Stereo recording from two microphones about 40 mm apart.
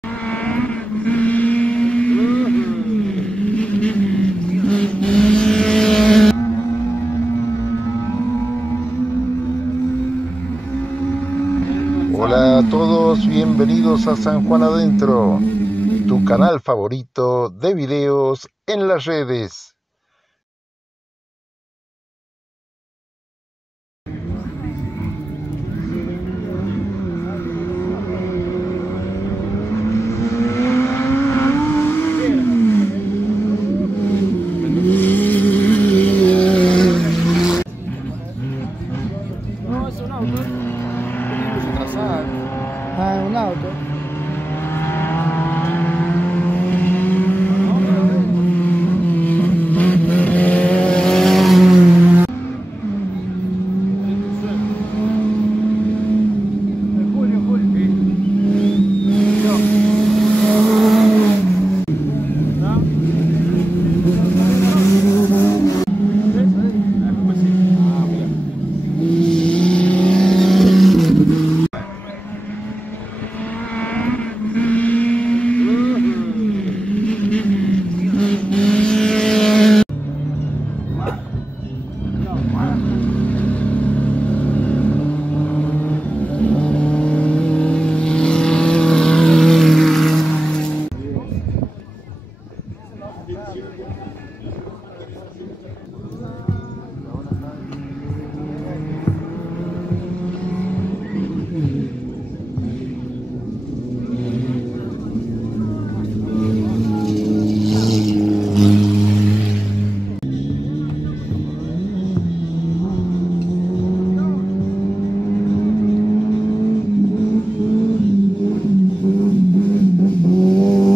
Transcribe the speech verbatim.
Hola a todos, bienvenidos a San Juan Adentro, tu canal favorito de videos en las redes. No, es un auto. Ah, es un auto.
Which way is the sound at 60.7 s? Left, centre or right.
Centre.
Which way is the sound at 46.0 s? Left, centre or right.
Left.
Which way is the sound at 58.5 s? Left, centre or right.
Left.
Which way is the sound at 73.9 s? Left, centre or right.
Left.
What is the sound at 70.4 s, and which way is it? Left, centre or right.
Vehicle, centre.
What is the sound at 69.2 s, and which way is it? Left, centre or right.
Vehicle, left.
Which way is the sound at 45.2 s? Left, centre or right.
Left.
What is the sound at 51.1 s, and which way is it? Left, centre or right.
Vehicle, centre.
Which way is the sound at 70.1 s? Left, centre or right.
Centre.